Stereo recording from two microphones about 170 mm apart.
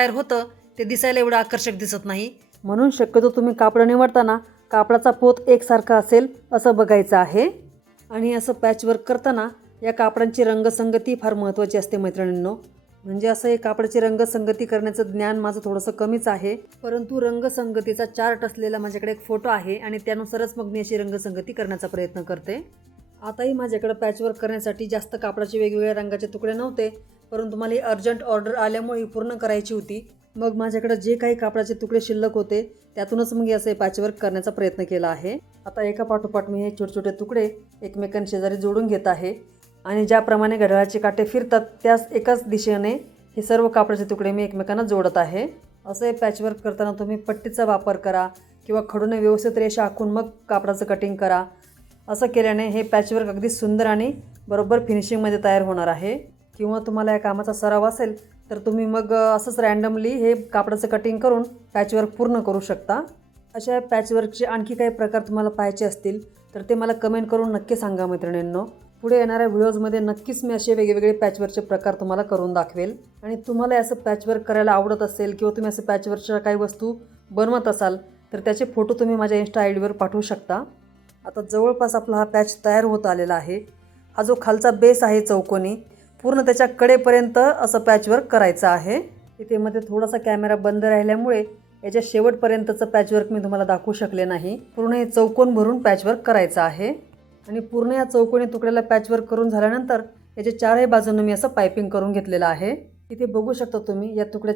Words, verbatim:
तयार होतं ते दिसायला एवढं आकर्षक दिसत नाही. म्हणून शक्यतो तुम्ही कापड निवडताना कापडाचा पोत एकसारखा असेल असं बघायचं आहे. आणि असं पॅचवर्क करताना या कापडांची रंगसंगती फार महत्त्वाची असते मैत्रिणींनो. म्हणजे असं हे कापडाची रंगसंगती करण्याचं ज्ञान माझं थोडंसं कमीच आहे, परंतु रंगसंगतीचा चार्ट असलेला माझ्याकडे एक फोटो आहे आणि त्यानुसारच मग मी अशी रंगसंगती करण्याचा प्रयत्न करते. आताही माझ्याकडे पॅचवर्क करण्यासाठी जास्त कापडाचे वेगवेगळ्या रंगाचे तुकडे नव्हते, परंतु मला ही अर्जंट ऑर्डर आल्यामुळे पूर्ण करायची होती. मग माझ्याकडे जे काही कापडाचे तुकडे शिल्लक होते त्यातूनच मग असं पॅचवर्क करण्याचा प्रयत्न केला आहे. आता एका पाठोपाठ मी हे छोटे छोटे तुकडे एकमेकांशेजारी जोडून घेत आहे आणि ज्याप्रमाणे घड्याळाचे काटे फिरतात त्याच एकाच दिशेने हे सर्व कापडाचे तुकडे मी एकमेकांना जोडत आहे. असं हे पॅचवर्क करताना तुम्ही पट्टीचा वापर करा किंवा खडूने व्यवस्थित रेषा आखून मग कापडाचं कटिंग करा. असं केल्याने हे पॅचवर्क अगदी सुंदर आणि बरोबर फिनिशिंगमध्ये तयार होणार आहे. किंवा तुम्हाला या कामाचा सराव असेल तर तुम्ही मग असंच रँडमली हे कापडाचं कटिंग करून पॅचवर्क पूर्ण करू शकता. अशा पॅचवर्कचे आणखी काही प्रकार तुम्हाला पाहायचे असतील तर ते मला कमेंट करून नक्की सांगा मैत्रिणींनो. पुढे येणाऱ्या व्हिडिओजमध्ये नक्कीच मी असे वेगवेगळे पॅचवर्कचे प्रकार तुम्हाला करून दाखवेल. आणि तुम्हाला असं पॅचवर्क करायला आवडत असेल किंवा तुम्ही असं पॅचवर्कच्या काही वस्तू बनवत असाल तर त्याचे फोटो तुम्ही माझ्या इन्स्टा आय डीवर पाठवू शकता. आता जवळपास आपला हा पॅच तयार होत आलेला आहे. हा जो खालचा बेस आहे चौकोनी पूर्ण त्याच्या कडेपर्यंत असं पॅचवर्क करायचं आहे. इथे मध्ये थोडासा कॅमेरा बंद राहिल्यामुळे याच्या शेवटपर्यंतचं पॅचवर्क मी तुम्हाला दाखवू शकले नाही. पूर्ण हे चौकोन भरून पॅचवर्क करायचं आहे आणि पूर्ण या चौकोनी तुकड्याला पॅचवर्क करून झाल्यानंतर याच्या चारही बाजूंनी मी असं पायपिंग करून घेतलेलं आहे. इथे बघू शकता तुम्ही या तुकड्या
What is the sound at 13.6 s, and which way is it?
Speech, 5° left (ahead or behind).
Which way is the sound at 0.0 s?
Centre (ahead or behind).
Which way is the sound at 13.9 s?
15° right (ahead or behind).